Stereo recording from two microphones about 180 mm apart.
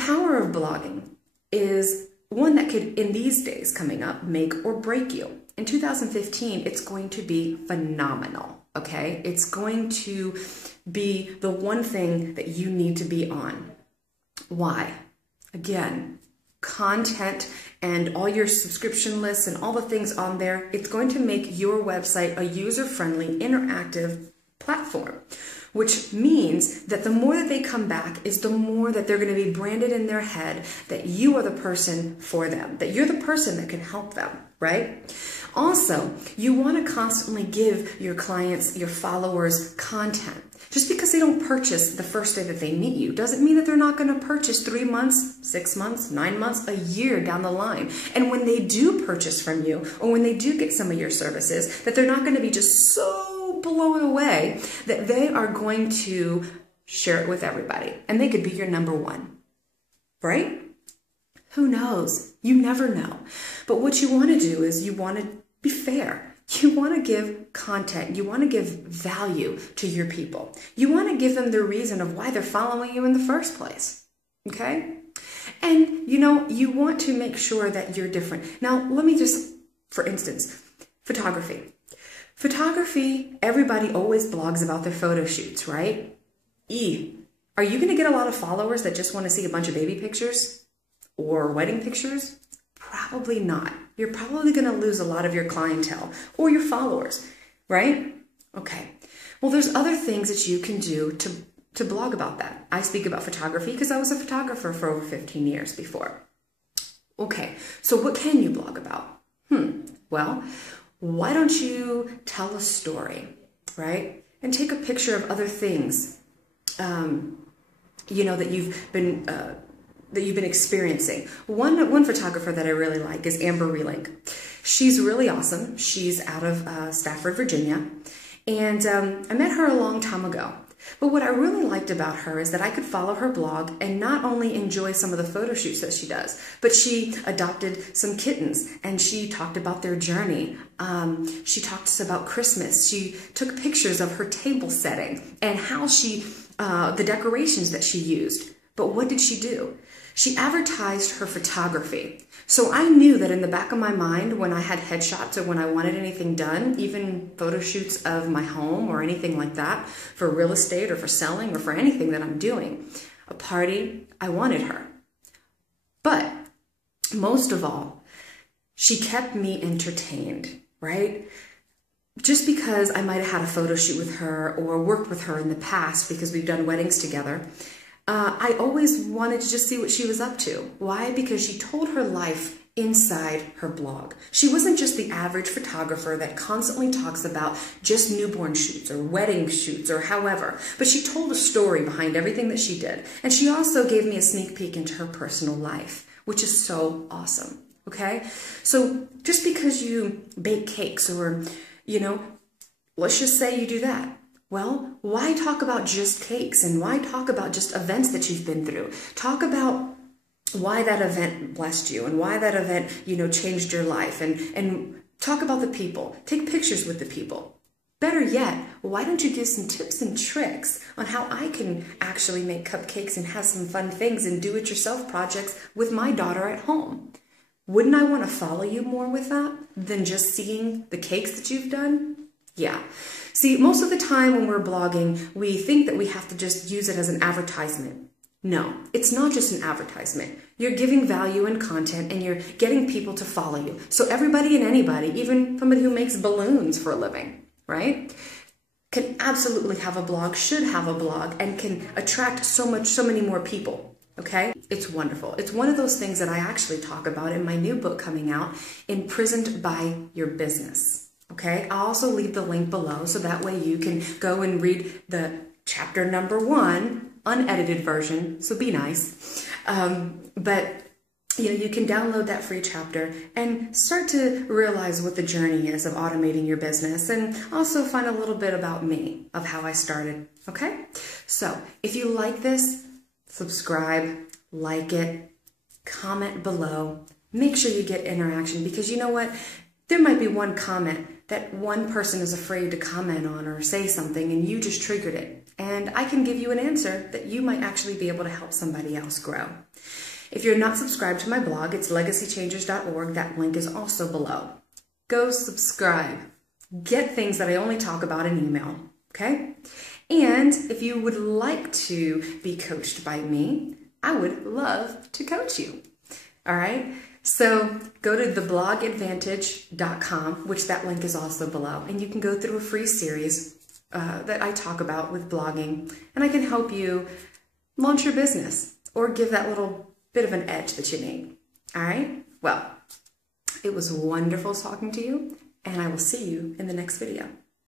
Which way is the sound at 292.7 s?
Centre (ahead or behind).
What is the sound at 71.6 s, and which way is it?
A woman's voice, 10° right (ahead or behind).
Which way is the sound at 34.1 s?
20° right (ahead or behind).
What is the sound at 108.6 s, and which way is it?
Speech, 5° right (ahead or behind).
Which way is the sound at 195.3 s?
10° right (ahead or behind).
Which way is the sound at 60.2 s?
10° right (ahead or behind).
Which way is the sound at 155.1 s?
Centre (ahead or behind).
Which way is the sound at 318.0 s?
15° right (ahead or behind).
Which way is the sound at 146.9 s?
15° right (ahead or behind).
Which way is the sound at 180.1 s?
Centre (ahead or behind).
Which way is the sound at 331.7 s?
10° right (ahead or behind).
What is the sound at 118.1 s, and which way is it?
A woman's voice, 10° right (ahead or behind).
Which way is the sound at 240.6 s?
10° right (ahead or behind).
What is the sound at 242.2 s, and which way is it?
Speech, 15° right (ahead or behind).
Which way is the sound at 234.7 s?
15° right (ahead or behind).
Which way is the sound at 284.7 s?
15° right (ahead or behind).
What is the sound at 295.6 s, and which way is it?
A woman's voice, 10° right (ahead or behind).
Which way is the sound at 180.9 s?
10° right (ahead or behind).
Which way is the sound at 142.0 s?
Centre (ahead or behind).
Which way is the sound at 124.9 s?
Centre (ahead or behind).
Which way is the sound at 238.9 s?
15° right (ahead or behind).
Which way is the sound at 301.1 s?
Centre (ahead or behind).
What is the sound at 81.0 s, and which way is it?
Speech, 10° right (ahead or behind).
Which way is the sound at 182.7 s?
20° right (ahead or behind).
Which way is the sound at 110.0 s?
10° right (ahead or behind).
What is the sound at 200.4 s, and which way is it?
A woman's voice, 10° right (ahead or behind).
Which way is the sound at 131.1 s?
10° right (ahead or behind).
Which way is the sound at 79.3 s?
5° right (ahead or behind).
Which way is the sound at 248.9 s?
15° right (ahead or behind).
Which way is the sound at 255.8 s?
Centre (ahead or behind).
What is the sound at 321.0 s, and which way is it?
A woman's voice, centre (ahead or behind).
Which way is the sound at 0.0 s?
10° right (ahead or behind).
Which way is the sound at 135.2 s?
Centre (ahead or behind).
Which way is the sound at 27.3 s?
10° right (ahead or behind).